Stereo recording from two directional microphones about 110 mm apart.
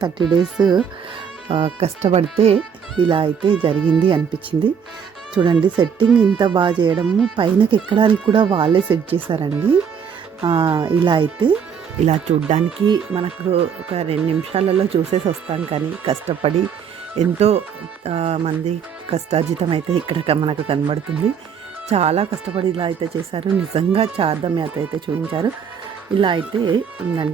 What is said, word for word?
Thirty days కష్టపడితే ఇలా అయితే జరిగింది అనిపించింది. చూడండి సెట్టింగ్ ఇంత బాగా చేయడము, పైనకి ఎక్కడానికి కూడా వాళ్ళే సెట్ చేశారండి. ఇలా అయితే ఇలా చూడ్డానికి మనకు ఒక రెండు నిమిషాలలో చూసేసి వస్తాం, కానీ కష్టపడి ఎంతో మంది కష్టార్జితం అయితే ఇక్కడ మనకు కనబడుతుంది. చాలా కష్టపడి ఇలా అయితే చేశారు. నిజంగా చార్ధామ్ యాత్ర అయితే చూపించారు. ఇలా అయితే ఉందండి.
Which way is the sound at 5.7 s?
45° right (ahead or behind).